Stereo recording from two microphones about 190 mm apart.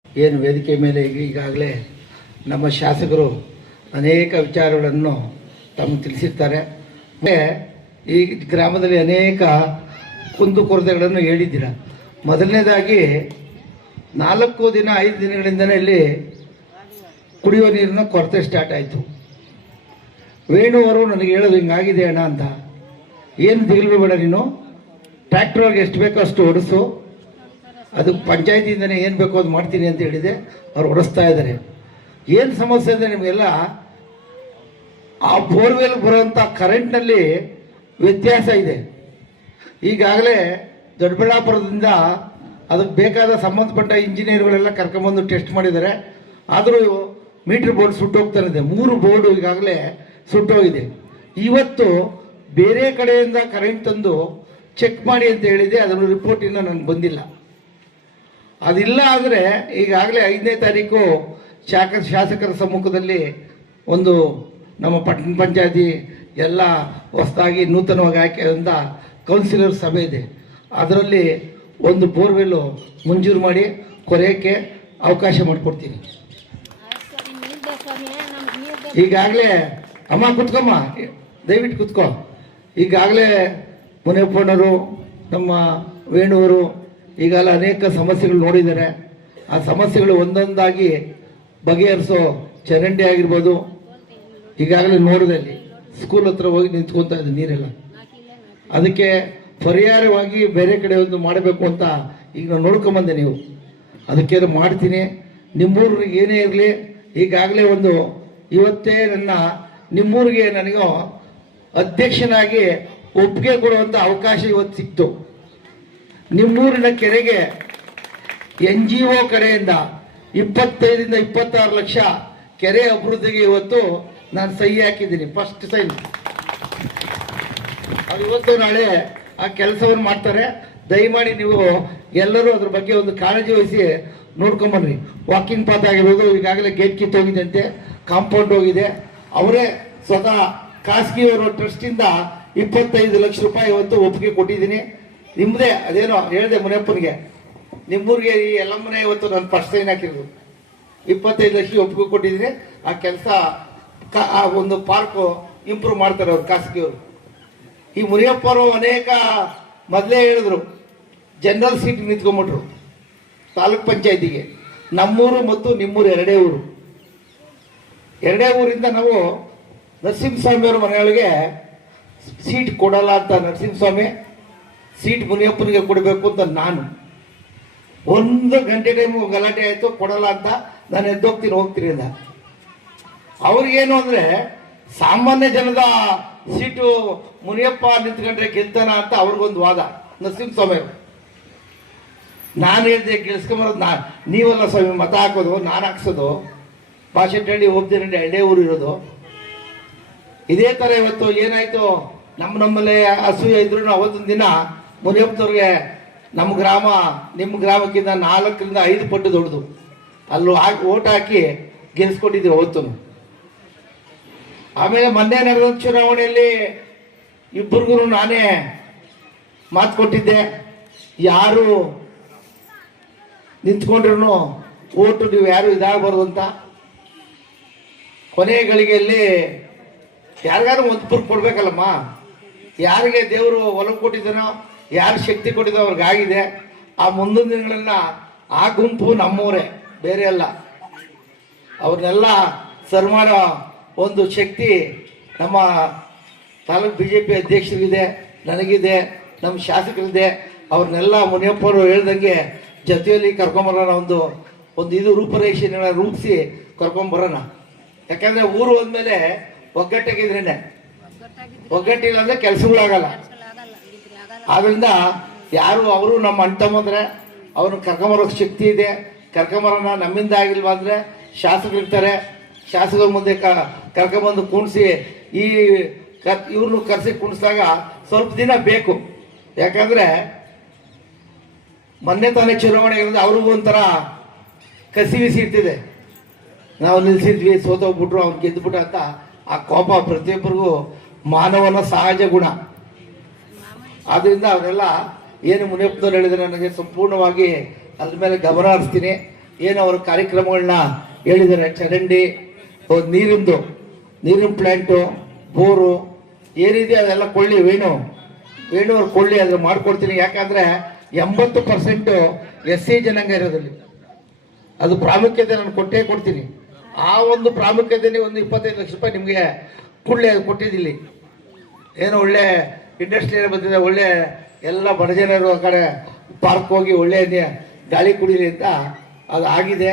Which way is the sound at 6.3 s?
65° left (ahead or behind).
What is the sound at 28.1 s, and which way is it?
A man's voice, 65° left (ahead or behind).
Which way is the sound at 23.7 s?
70° left (ahead or behind).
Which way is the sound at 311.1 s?
35° left (ahead or behind).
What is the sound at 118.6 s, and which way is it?
A man's voice, 70° left (ahead or behind).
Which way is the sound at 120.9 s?
60° left (ahead or behind).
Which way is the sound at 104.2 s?
65° left (ahead or behind).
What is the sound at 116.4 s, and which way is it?
A man's voice, 70° left (ahead or behind).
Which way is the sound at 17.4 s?
65° left (ahead or behind).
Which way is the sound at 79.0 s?
65° left (ahead or behind).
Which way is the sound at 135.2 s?
70° left (ahead or behind).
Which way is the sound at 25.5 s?
65° left (ahead or behind).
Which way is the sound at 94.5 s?
65° left (ahead or behind).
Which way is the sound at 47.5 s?
65° left (ahead or behind).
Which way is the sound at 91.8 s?
70° left (ahead or behind).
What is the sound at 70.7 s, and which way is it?
A man's voice, 65° left (ahead or behind).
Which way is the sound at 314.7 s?
65° left (ahead or behind).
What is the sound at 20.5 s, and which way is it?
A man's voice, 65° left (ahead or behind).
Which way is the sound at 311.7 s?
60° left (ahead or behind).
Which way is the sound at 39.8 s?
65° left (ahead or behind).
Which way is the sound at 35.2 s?
65° left (ahead or behind).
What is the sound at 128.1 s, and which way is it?
A man's voice, 65° left (ahead or behind).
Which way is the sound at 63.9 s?
65° left (ahead or behind).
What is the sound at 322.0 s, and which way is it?
A man's voice, 65° left (ahead or behind).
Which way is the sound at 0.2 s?
65° left (ahead or behind).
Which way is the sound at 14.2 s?
65° left (ahead or behind).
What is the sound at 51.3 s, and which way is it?
A man's voice, 65° left (ahead or behind).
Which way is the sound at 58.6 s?
65° left (ahead or behind).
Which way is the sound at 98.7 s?
65° left (ahead or behind).